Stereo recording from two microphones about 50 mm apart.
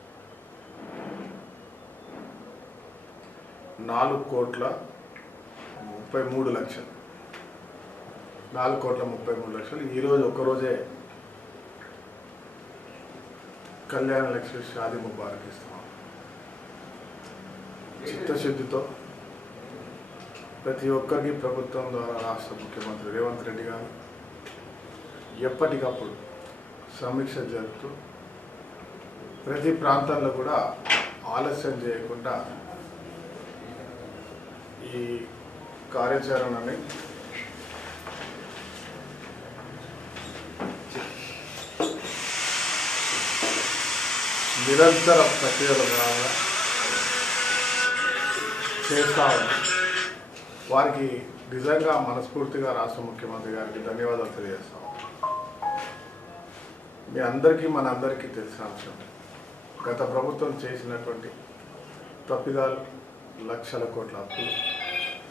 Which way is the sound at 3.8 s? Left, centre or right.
Left.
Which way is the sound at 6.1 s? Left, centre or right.
Left.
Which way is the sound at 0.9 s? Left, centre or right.
Left.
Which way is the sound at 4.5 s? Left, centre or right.
Left.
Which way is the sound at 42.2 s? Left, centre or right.
Centre.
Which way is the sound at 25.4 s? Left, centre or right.
Left.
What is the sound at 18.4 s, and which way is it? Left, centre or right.
A man's voice, left.